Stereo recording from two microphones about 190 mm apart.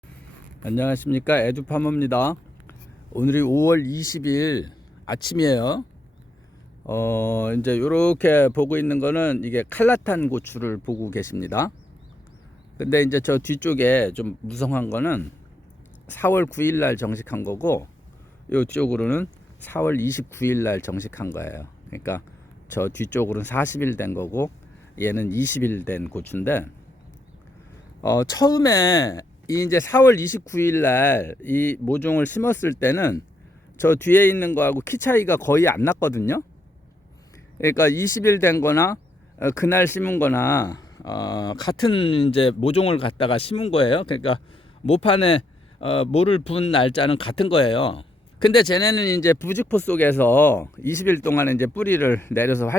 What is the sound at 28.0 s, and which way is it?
Speech, 15° left (ahead or behind).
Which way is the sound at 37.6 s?
15° left (ahead or behind).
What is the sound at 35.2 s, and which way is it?
Speech, 10° left (ahead or behind).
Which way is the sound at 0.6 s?
10° left (ahead or behind).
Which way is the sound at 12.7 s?
15° left (ahead or behind).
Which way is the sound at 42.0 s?
30° left (ahead or behind).